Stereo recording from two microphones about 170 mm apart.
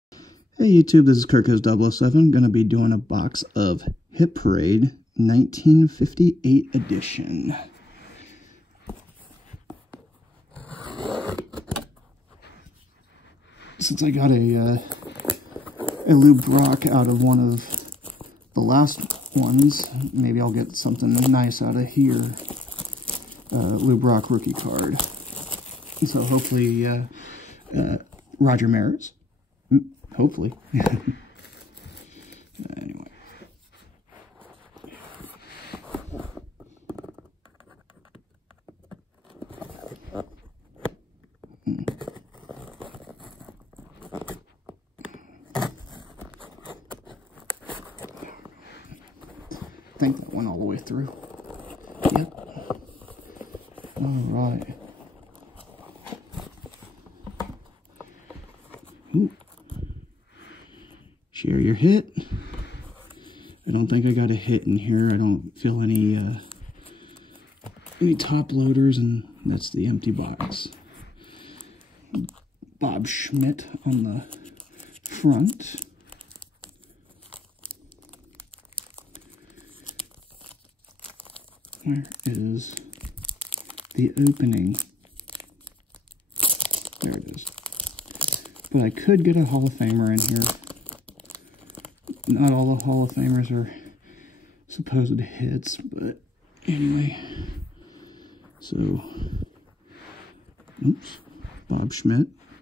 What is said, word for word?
Hey YouTube, this is Kirkos double oh seven. Going to be doing a box of Hit Parade nineteen fifty-eight edition. Since I got a, uh, a Lou Brock out of one of the last ones, maybe I'll get something nice out of here. Uh, Lou Brock rookie card. So hopefully uh, uh, Roger Maris. Hopefully. Anyway. Hmm. I think that went all the way through. Yep. All right. Ooh. Share your hit. I don't think I got a hit in here. I don't feel any uh, any top loaders, and that's the empty box. Bob Schmidt on the front. Where is the opening? There it is. But I could get a Hall of Famer in here. Not all the Hall of Famers are supposed hits, but anyway. So, oops, Bob Schmidt,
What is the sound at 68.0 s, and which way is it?
Speech, 30° left (ahead or behind).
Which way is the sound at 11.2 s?
25° right (ahead or behind).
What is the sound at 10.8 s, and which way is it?
Zipper, 25° right (ahead or behind).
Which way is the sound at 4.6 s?
20° left (ahead or behind).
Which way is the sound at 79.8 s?
30° right (ahead or behind).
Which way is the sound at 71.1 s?
30° left (ahead or behind).